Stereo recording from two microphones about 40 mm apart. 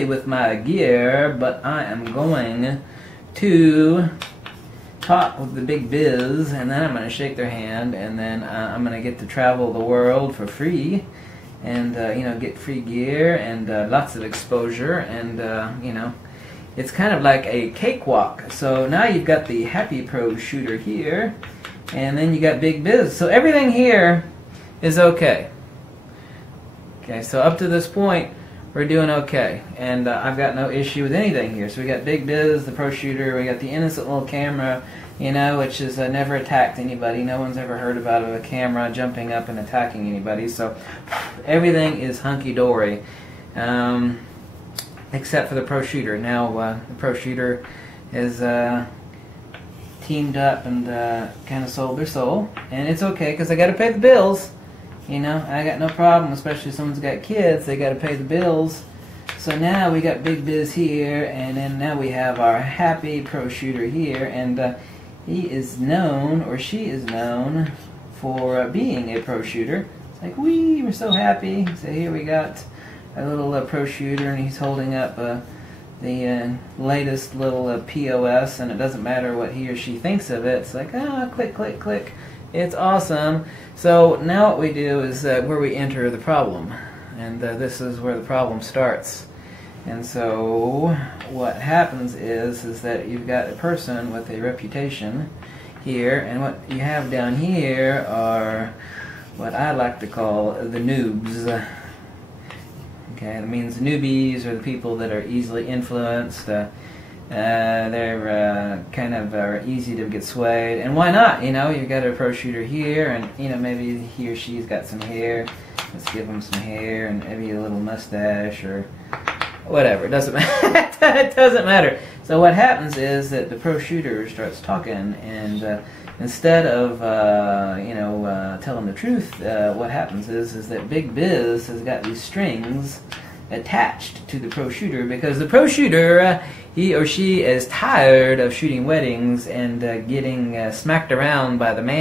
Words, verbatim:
with my gear, but I am going to talk with the big biz, and then I'm going to shake their hand, and then uh, I'm going to get to travel the world for free, and uh, you know, get free gear and uh, lots of exposure, and uh, you know, it's kind of like a cakewalk. So now you've got the Happy Pro shooter here, and then you got Big Biz. So everything here is okay. Okay, so up to this point, we're doing okay, and uh, I've got no issue with anything here. So we got Big Biz, the Pro shooter, we got the innocent little camera, you know, which has uh, never attacked anybody. No one's ever heard about a camera jumping up and attacking anybody. So everything is hunky-dory, um, except for the Pro shooter. Now uh, the Pro shooter is uh, teamed up and uh, kind of sold their soul, and it's okay because I got to pay the bills. You know, I got no problem, especially if someone's got kids, they got to pay the bills. So now we got Big Biz here, and then now we have our Happy Pro shooter here, and uh, he is known, or she is known, for uh, being a Pro shooter. It's like, wee, we're so happy. So here we got a little uh, Pro shooter, and he's holding up uh, the uh, latest little uh, P O S, and it doesn't matter what he or she thinks of it. It's like, ah, click, click, click. It's awesome. So now what we do is uh, where we enter the problem, and uh, this is where the problem starts. And so what happens is is that you've got a person with a reputation here, and what you have down here are what I like to call the noobs. Okay, that means newbies are the people that are easily influenced. Uh, Uh, they're uh, kind of uh, easy to get swayed, and why not? You know, you've got a Pro shooter here, and you know, maybe he or she's got some hair. Let's give them some hair, and maybe a little mustache or whatever. It doesn't matter. It doesn't matter. So what happens is that the Pro shooter starts talking, and uh, instead of uh, you know uh, telling the truth, uh, what happens is is that Big Biz has got these strings attached to the Pro shooter, because the Pro shooter, uh, he or she is tired of shooting weddings and uh, getting uh, smacked around by the man.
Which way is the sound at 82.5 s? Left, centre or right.
Left.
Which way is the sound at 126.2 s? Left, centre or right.
Centre.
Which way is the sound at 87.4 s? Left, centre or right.
Centre.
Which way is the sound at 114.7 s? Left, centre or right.
Centre.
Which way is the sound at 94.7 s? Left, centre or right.
Centre.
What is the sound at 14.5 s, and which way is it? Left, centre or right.
Speech, centre.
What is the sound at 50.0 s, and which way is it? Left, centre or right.
Speech, centre.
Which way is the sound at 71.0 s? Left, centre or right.
Centre.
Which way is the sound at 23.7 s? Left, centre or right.
Centre.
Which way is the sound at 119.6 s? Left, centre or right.
Centre.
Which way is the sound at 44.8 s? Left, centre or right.
Centre.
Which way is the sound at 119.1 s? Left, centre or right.
Centre.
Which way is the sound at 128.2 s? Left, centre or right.
Centre.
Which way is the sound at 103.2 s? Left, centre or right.
Centre.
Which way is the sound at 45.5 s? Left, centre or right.
Centre.